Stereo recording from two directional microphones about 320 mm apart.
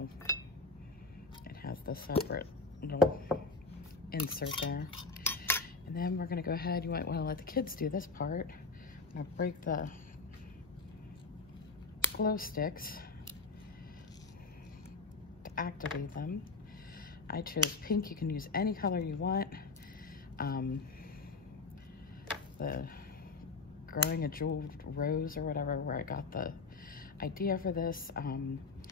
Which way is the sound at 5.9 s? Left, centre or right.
Left.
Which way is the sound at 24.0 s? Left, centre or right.
Left.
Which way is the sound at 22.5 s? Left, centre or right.
Left.